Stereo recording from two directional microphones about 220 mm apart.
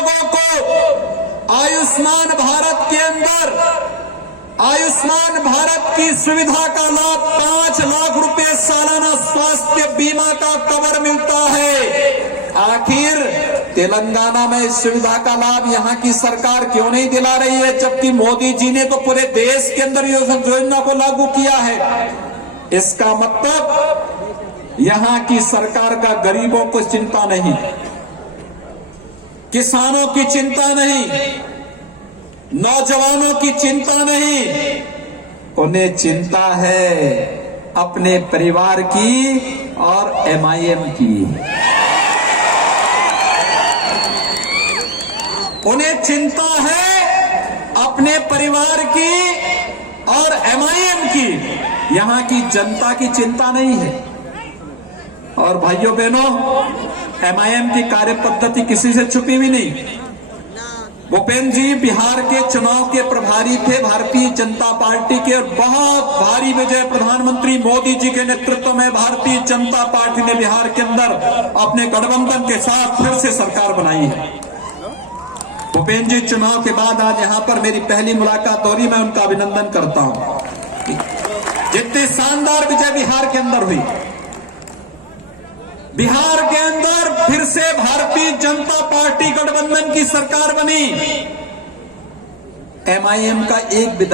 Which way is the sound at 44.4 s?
40° left (ahead or behind).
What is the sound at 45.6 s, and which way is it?
A man's voice, 45° right (ahead or behind).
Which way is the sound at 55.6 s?
45° right (ahead or behind).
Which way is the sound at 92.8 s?
45° right (ahead or behind).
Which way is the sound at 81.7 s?
45° right (ahead or behind).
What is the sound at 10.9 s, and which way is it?
A man's voice, 45° right (ahead or behind).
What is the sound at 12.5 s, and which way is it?
A man's voice, 45° right (ahead or behind).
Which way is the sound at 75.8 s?
45° right (ahead or behind).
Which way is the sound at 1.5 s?
45° right (ahead or behind).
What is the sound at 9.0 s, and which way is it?
A man's voice, 45° right (ahead or behind).